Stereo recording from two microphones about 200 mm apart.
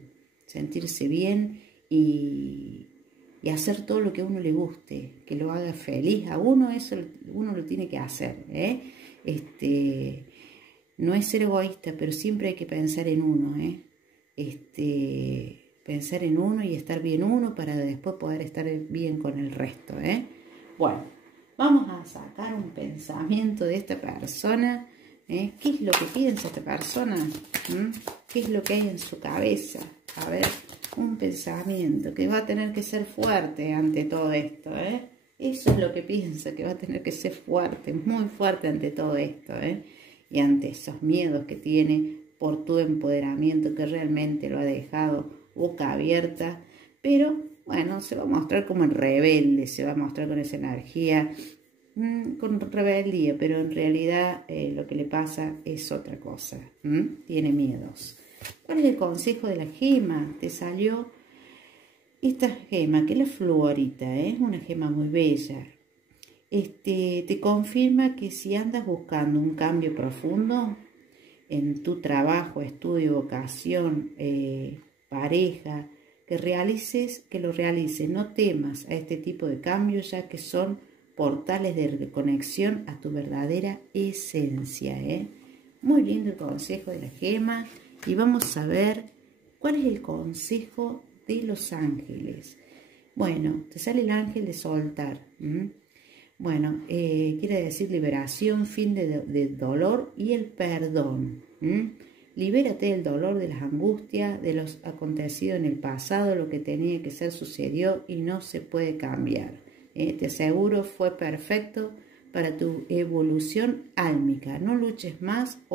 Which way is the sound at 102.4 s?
55° right (ahead or behind).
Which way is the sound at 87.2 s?
55° right (ahead or behind).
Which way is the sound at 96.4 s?
55° right (ahead or behind).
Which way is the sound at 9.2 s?
55° right (ahead or behind).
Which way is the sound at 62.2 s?
55° right (ahead or behind).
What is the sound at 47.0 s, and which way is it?
Speech, 55° right (ahead or behind).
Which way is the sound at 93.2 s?
55° right (ahead or behind).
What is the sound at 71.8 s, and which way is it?
Speech, 60° right (ahead or behind).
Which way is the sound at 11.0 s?
55° right (ahead or behind).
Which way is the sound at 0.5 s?
55° right (ahead or behind).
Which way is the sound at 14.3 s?
55° right (ahead or behind).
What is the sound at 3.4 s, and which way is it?
Speech, 55° right (ahead or behind).